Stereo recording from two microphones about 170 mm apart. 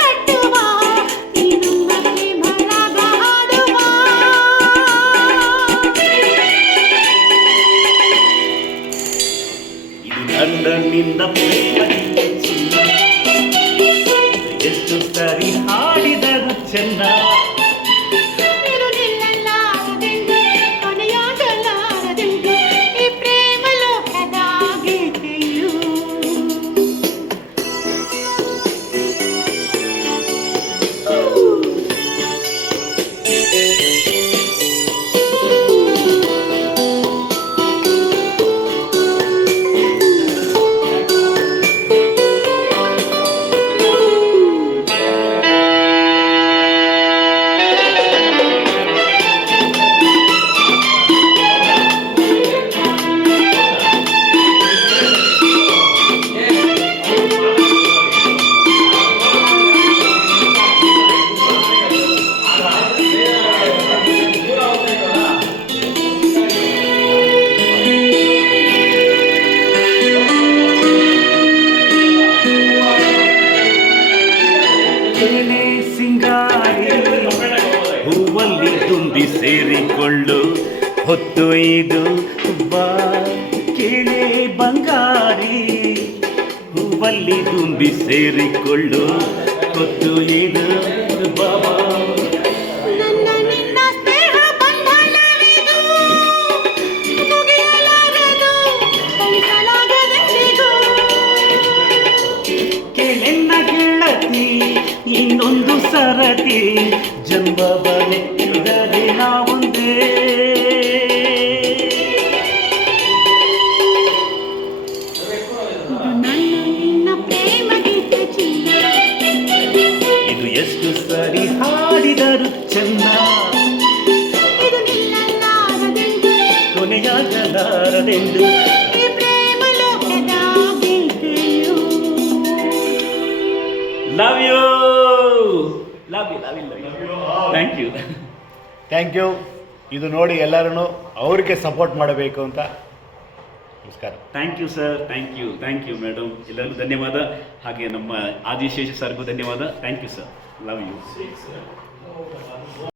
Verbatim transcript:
ನಿನ್ನ ಚಿನ್ನ ಎಷ್ಟು ಸರಿ ಹಾಡಿದರು ಚೆನ್ನ ಹೂವಲ್ಲಿ ತುಂಬಿ ಸೇರಿಕೊಳ್ಳು ಹೊತ್ತು ಇದು ಬಾ ಕೇಳೆ ಬಂಗಾರಿ ಹೂವಲ್ಲಿ ತುಂಬಿ ಸೇರಿಕೊಳ್ಳು ಹೊತ್ತು ಇದು ಬಾಬಾ ಕೇಳೆನ್ನ ಗೆಳತಿ ಇನ್ನೊಂದು ಸರತಿ ಜನ್ಮ ಬರೆದರೆ ನಾವೊಂದೇ ಇದು ಎಷ್ಟು ಸರಿ ಹಾಡಿದರು ಚೆನ್ನ ಕೊನೆಯಾಗಲಾರದೆಂದು Love you. Love you, love you, love you. Thank you. Thank you. ಇದು ನೋಡಿ ಎಲ್ಲರೂ ಅವರಿಗೆ ಸಪೋರ್ಟ್ ಮಾಡಬೇಕು ಅಂತ ನಮಸ್ಕಾರ. Thank you sir, thank you, thank you madam, ಎಲ್ಲರಿಗೂ ಧನ್ಯವಾದ. ಹಾಗೆ ನಮ್ಮ ಆದಿಶೇಷ ಸರ್ಗೂ ಧನ್ಯವಾದ. Thank you sir, love you.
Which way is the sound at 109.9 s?
40° right (ahead or behind).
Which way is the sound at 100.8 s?
45° right (ahead or behind).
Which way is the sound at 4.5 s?
55° right (ahead or behind).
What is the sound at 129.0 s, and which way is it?
Music, 15° left (ahead or behind).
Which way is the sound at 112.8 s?
35° right (ahead or behind).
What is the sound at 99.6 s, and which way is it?
Music, 15° left (ahead or behind).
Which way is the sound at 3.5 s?
40° right (ahead or behind).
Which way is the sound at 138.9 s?
10° left (ahead or behind).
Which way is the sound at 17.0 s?
35° right (ahead or behind).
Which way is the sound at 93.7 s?
15° left (ahead or behind).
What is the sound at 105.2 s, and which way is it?
Music, 40° right (ahead or behind).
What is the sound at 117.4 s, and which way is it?
Music, 30° right (ahead or behind).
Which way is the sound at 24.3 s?
35° right (ahead or behind).